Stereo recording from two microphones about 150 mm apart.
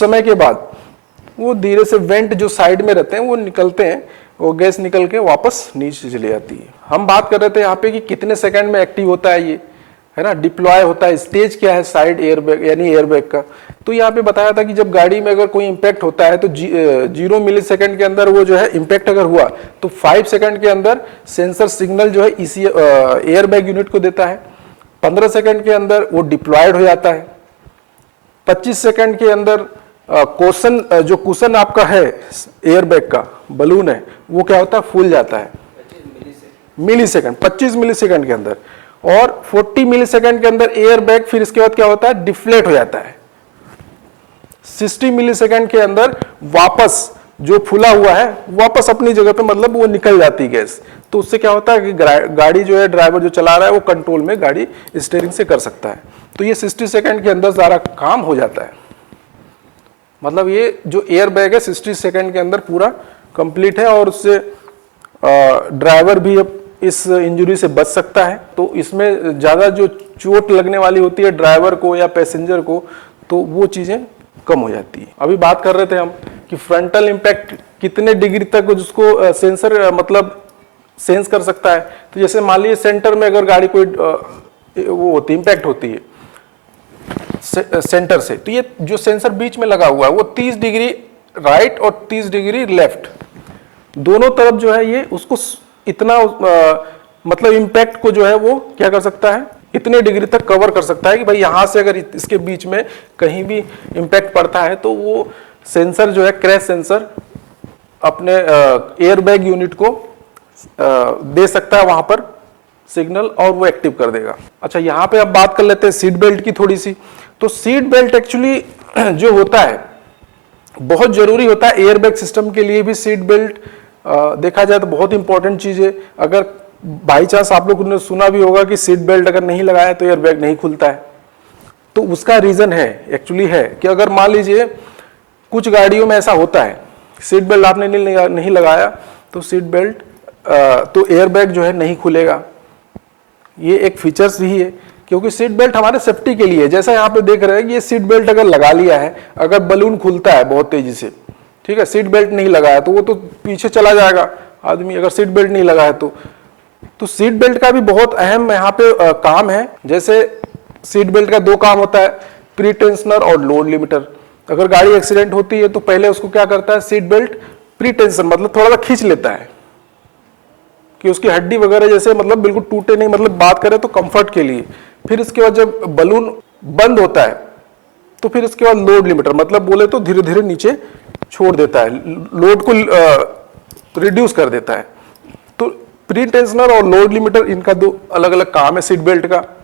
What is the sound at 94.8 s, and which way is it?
A man's voice, 15° right (ahead or behind).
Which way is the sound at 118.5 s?
15° right (ahead or behind).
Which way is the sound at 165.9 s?
15° right (ahead or behind).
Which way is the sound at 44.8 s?
10° right (ahead or behind).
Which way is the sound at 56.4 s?
10° right (ahead or behind).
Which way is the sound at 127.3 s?
30° right (ahead or behind).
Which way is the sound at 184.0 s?
15° right (ahead or behind).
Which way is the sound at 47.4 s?
15° right (ahead or behind).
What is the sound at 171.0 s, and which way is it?
A man's voice, 15° right (ahead or behind).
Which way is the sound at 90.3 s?
10° right (ahead or behind).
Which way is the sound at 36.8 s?
15° right (ahead or behind).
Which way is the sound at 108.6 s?
25° right (ahead or behind).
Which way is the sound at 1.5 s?
15° right (ahead or behind).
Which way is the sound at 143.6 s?
10° right (ahead or behind).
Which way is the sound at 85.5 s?
20° right (ahead or behind).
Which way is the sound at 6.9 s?
30° right (ahead or behind).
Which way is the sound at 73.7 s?
15° right (ahead or behind).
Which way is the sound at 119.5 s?
20° right (ahead or behind).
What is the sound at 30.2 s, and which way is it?
A man's voice, 30° right (ahead or behind).